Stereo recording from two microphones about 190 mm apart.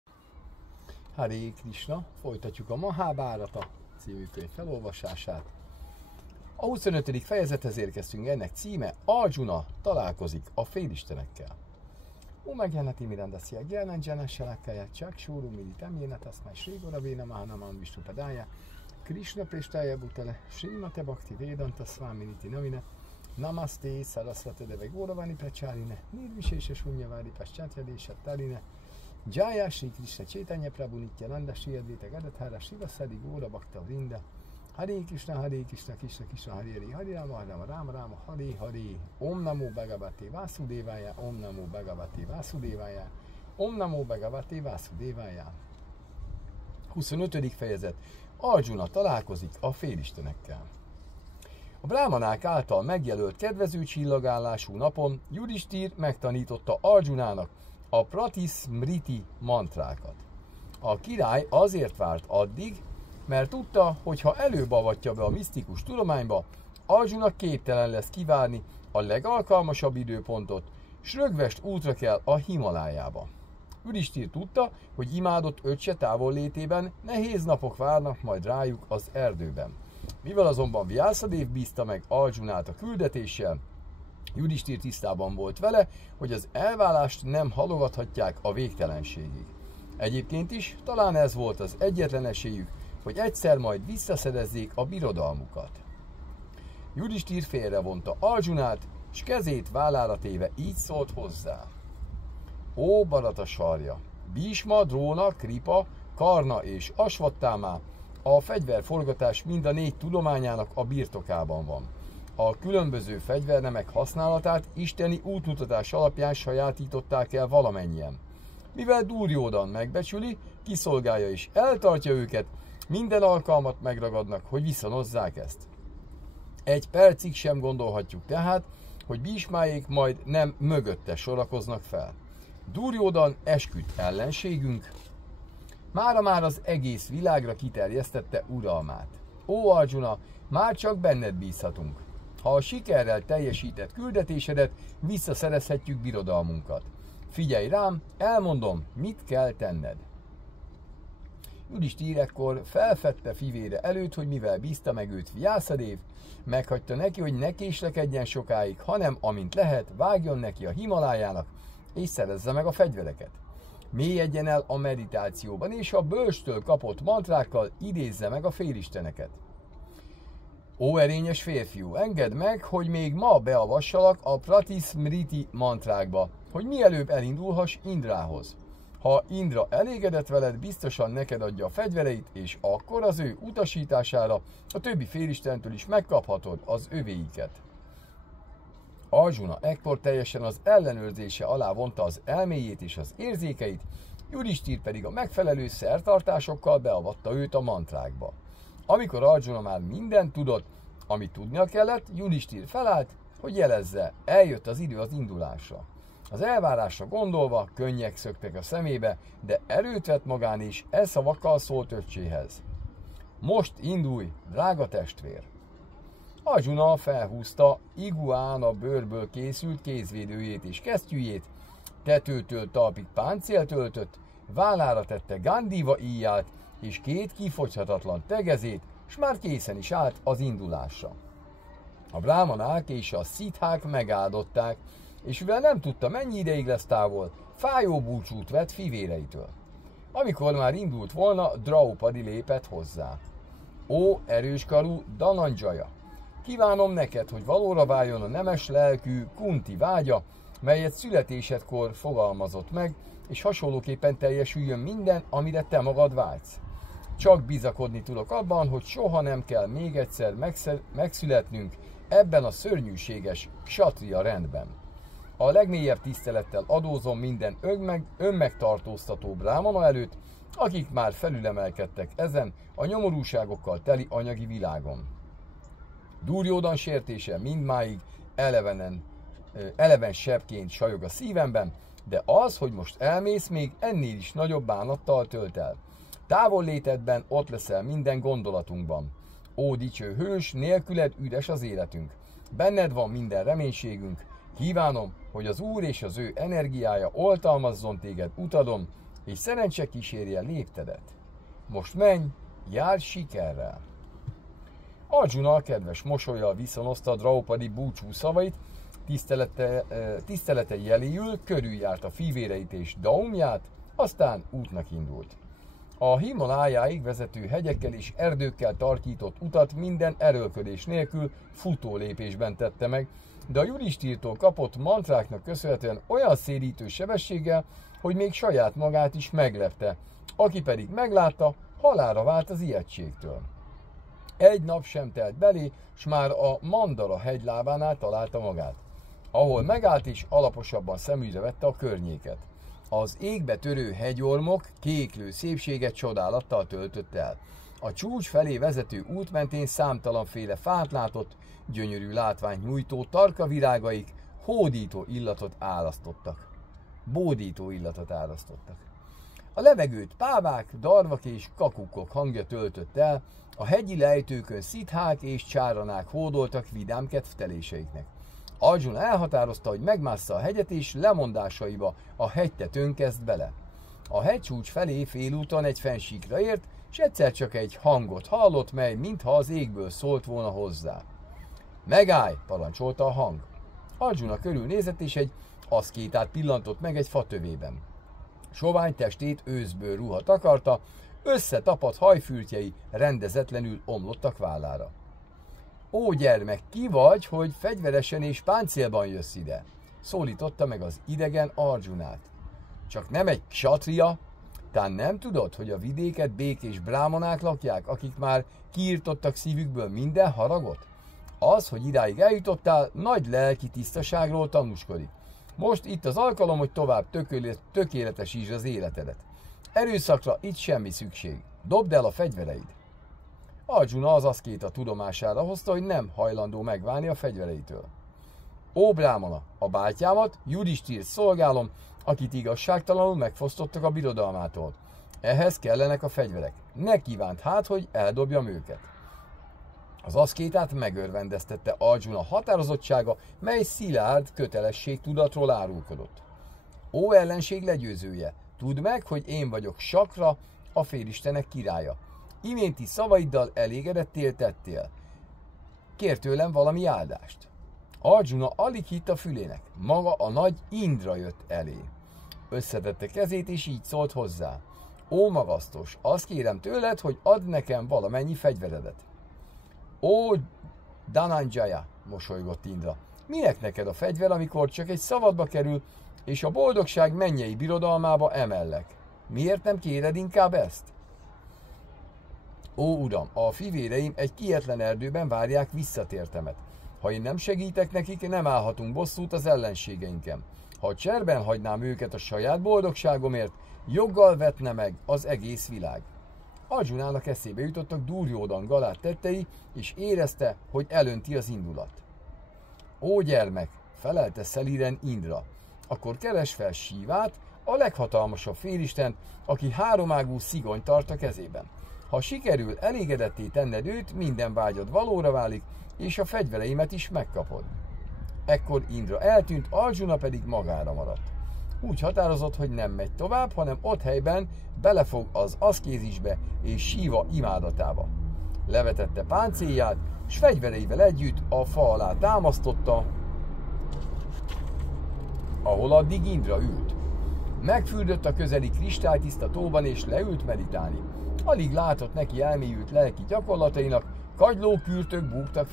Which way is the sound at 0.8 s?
5° left (ahead or behind).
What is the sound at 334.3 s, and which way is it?
A man's voice, 5° left (ahead or behind).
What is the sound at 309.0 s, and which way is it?
Speech, 5° left (ahead or behind).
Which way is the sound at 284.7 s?
5° left (ahead or behind).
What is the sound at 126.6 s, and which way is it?
Speech, 5° left (ahead or behind).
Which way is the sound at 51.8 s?
5° left (ahead or behind).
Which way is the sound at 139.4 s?
5° left (ahead or behind).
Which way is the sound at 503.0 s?
5° left (ahead or behind).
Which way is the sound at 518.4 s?
5° left (ahead or behind).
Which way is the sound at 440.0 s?
5° left (ahead or behind).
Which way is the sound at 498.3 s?
5° left (ahead or behind).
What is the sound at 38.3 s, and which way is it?
Speech, 5° left (ahead or behind).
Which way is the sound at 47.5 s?
5° left (ahead or behind).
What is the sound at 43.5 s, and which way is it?
Speech, 5° left (ahead or behind).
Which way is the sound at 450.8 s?
5° left (ahead or behind).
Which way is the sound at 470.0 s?
5° left (ahead or behind).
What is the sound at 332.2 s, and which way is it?
A man's voice, 5° left (ahead or behind).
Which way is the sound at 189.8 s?
5° left (ahead or behind).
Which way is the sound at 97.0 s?
5° left (ahead or behind).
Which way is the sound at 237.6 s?
5° left (ahead or behind).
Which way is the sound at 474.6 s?
5° left (ahead or behind).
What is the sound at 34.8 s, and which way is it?
Speech, 5° left (ahead or behind).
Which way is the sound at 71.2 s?
5° left (ahead or behind).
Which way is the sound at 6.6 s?
5° left (ahead or behind).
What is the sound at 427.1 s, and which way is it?
A man's voice, 5° left (ahead or behind).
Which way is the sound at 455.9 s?
5° left (ahead or behind).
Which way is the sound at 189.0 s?
5° left (ahead or behind).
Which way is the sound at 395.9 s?
5° left (ahead or behind).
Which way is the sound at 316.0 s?
5° left (ahead or behind).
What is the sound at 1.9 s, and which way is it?
Speech, 5° left (ahead or behind).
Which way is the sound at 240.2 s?
10° left (ahead or behind).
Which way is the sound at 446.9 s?
5° left (ahead or behind).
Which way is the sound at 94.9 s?
5° left (ahead or behind).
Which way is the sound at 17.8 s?
5° left (ahead or behind).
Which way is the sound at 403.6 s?
5° left (ahead or behind).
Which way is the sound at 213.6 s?
5° left (ahead or behind).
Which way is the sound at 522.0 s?
5° left (ahead or behind).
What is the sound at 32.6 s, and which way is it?
Speech, 5° left (ahead or behind).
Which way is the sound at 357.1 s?
5° left (ahead or behind).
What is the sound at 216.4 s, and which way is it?
Speech, 5° left (ahead or behind).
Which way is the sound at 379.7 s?
5° left (ahead or behind).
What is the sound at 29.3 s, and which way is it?
Speech, 5° left (ahead or behind).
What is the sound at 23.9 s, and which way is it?
Speech, 5° left (ahead or behind).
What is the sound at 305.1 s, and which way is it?
A man's voice, 5° left (ahead or behind).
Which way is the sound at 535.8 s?
5° left (ahead or behind).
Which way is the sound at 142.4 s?
5° left (ahead or behind).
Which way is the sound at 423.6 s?
5° left (ahead or behind).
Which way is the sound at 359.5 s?
5° left (ahead or behind).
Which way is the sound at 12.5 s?
5° left (ahead or behind).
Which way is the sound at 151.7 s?
5° left (ahead or behind).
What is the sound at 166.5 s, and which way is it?
Speech, 5° left (ahead or behind).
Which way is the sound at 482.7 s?
5° left (ahead or behind).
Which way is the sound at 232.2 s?
5° left (ahead or behind).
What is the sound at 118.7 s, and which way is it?
Speech, 5° left (ahead or behind).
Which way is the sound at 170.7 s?
5° left (ahead or behind).